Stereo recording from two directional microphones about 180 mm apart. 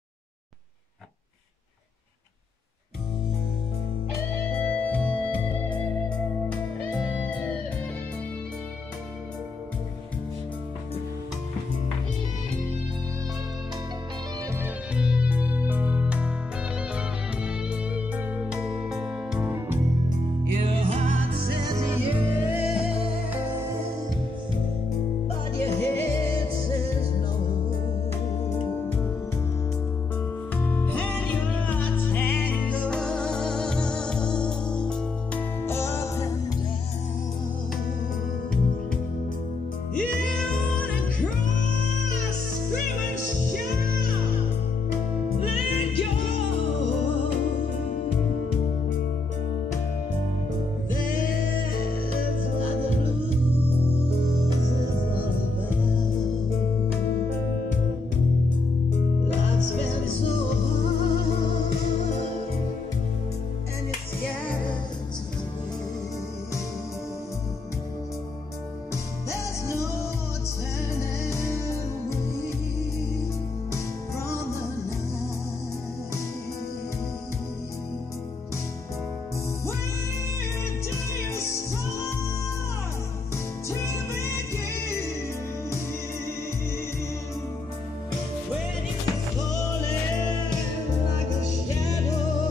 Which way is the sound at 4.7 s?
10° left (ahead or behind).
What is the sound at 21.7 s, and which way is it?
Music, 15° right (ahead or behind).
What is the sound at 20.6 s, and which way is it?
Music, 30° right (ahead or behind).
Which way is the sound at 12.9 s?
20° right (ahead or behind).